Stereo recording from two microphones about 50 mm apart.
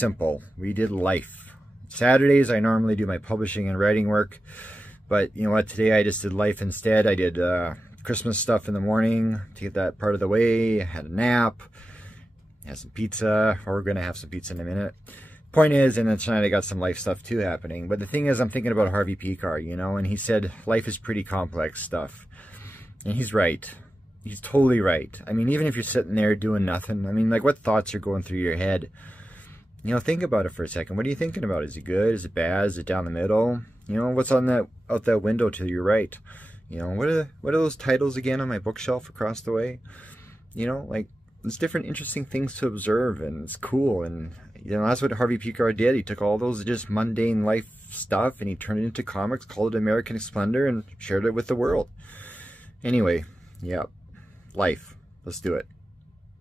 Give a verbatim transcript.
simple. We did life. Saturdays, I normally do my publishing and writing work, but you know what? Today I just did life instead. I did uh, Christmas stuff in the morning to get that part of the way. I had a nap, had some pizza, or we're going to have some pizza in a minute. Point is, and then tonight I got some life stuff too happening. But the thing is, I'm thinking about Harvey Pekar, you know, and he said life is pretty complex stuff. And he's right. He's totally right. I mean, even if you're sitting there doing nothing, I mean, like, what thoughts are going through your head? You know, think about it for a second. What are you thinking about? Is it good? Is it bad? Is it down the middle? You know, what's on that out that window to your right? You know, what are what are those titles again on my bookshelf across the way? You know, like, there's different interesting things to observe, and it's cool. And you know, that's what Harvey Pekar did. He took all those just mundane life stuff and he turned it into comics, called it American Splendor, and shared it with the world. Anyway, yeah, life. Let's do it.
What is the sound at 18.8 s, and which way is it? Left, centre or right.
Speech, left.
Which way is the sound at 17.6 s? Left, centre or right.
Left.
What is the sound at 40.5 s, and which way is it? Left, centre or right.
Speech, centre.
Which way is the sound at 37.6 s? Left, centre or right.
Centre.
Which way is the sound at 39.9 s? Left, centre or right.
Left.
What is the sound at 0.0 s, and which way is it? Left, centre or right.
Speech, left.